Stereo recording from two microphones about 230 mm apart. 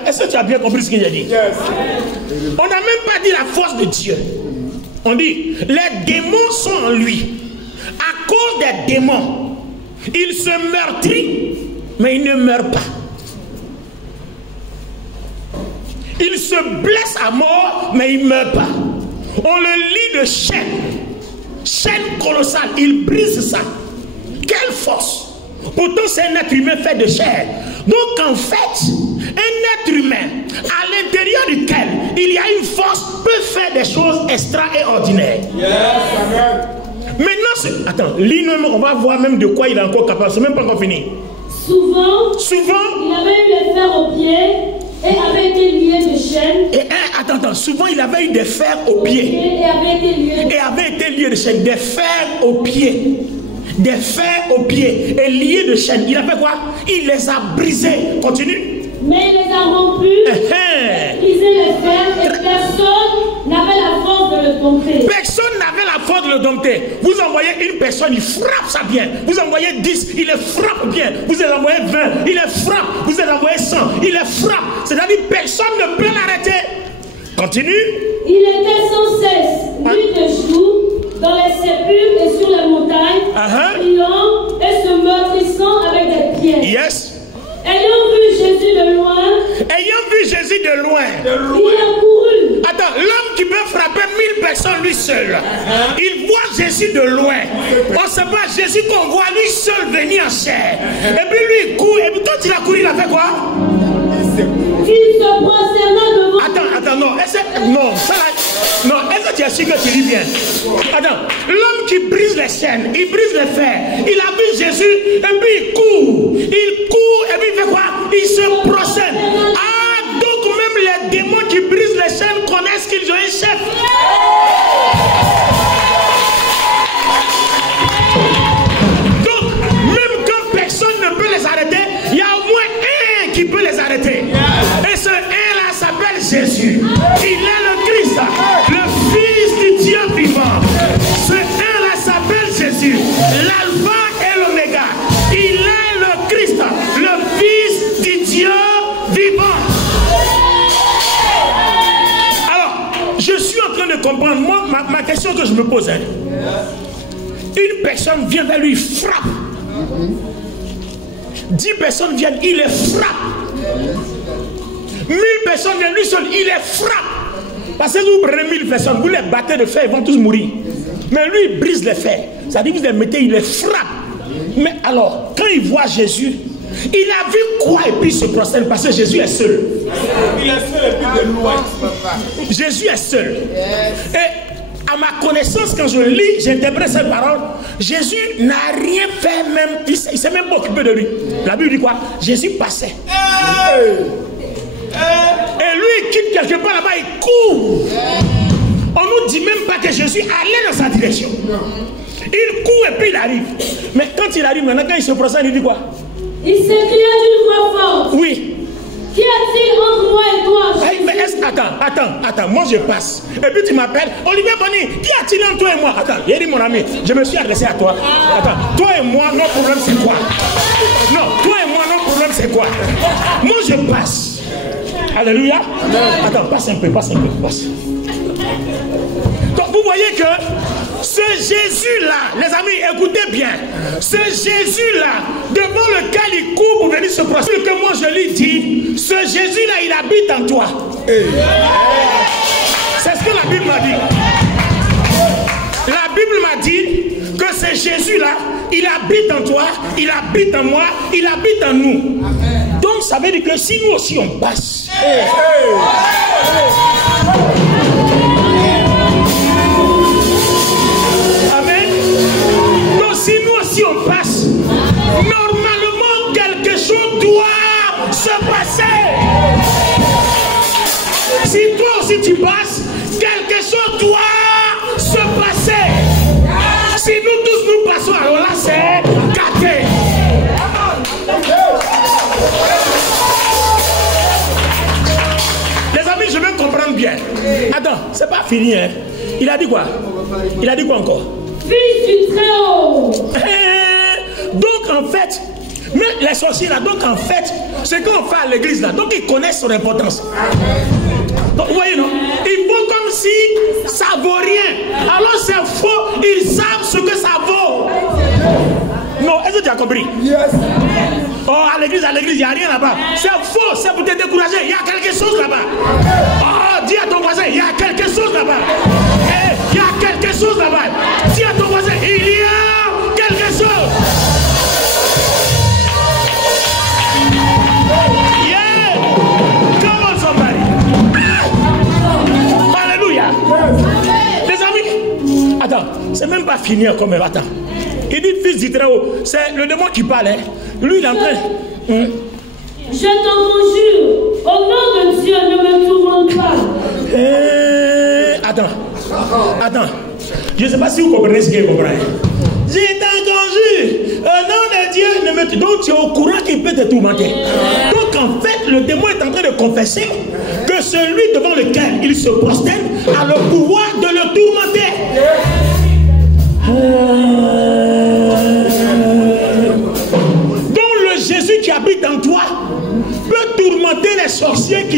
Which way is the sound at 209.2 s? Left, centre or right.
Centre.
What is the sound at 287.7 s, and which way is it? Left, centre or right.
A man's voice, right.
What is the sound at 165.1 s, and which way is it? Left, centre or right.
A man's voice, right.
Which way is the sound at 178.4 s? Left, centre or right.
Right.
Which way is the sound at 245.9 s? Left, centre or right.
Right.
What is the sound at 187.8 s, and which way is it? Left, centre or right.
Speech, right.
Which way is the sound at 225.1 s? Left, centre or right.
Right.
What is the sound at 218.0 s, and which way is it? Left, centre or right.
A man's voice, right.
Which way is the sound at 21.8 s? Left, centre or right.
Right.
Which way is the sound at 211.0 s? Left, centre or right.
Right.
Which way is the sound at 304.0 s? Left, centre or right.
Right.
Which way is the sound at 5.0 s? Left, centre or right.
Right.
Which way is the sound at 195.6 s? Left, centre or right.
Right.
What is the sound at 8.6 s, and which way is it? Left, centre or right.
A man's voice, right.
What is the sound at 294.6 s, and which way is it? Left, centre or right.
Speech, right.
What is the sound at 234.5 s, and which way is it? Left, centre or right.
A man's voice, right.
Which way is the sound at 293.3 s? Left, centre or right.
Right.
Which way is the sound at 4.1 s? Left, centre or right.
Right.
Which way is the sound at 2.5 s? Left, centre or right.
Right.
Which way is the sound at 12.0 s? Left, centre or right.
Right.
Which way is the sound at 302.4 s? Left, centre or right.
Right.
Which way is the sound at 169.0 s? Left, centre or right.
Right.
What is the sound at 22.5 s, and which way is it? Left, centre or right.
Speech, right.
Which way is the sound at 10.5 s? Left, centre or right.
Right.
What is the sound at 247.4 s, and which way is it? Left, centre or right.
Speech, right.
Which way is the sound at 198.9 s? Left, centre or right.
Right.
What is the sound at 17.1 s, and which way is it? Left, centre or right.
A man's voice, right.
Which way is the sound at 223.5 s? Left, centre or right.
Right.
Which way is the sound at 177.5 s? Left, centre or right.
Right.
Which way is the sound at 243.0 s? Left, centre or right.
Right.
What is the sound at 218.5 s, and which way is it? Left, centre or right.
A woman's voice, right.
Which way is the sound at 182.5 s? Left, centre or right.
Right.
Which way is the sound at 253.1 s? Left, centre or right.
Right.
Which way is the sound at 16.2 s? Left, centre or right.
Right.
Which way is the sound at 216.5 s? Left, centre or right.
Right.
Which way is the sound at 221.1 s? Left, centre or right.
Right.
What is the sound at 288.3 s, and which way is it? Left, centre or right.
Speech, right.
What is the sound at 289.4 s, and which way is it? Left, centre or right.
Speech, right.